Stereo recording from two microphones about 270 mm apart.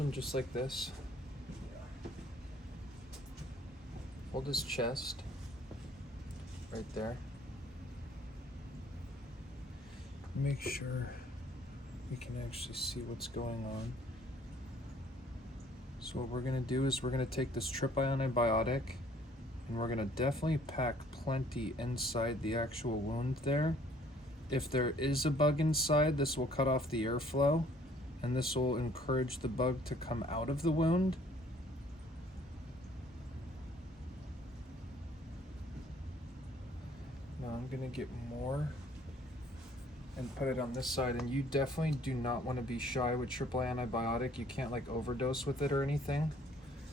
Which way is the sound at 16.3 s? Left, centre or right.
Centre.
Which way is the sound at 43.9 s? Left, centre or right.
Centre.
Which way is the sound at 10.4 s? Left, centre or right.
Left.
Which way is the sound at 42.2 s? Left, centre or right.
Centre.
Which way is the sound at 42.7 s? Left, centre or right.
Centre.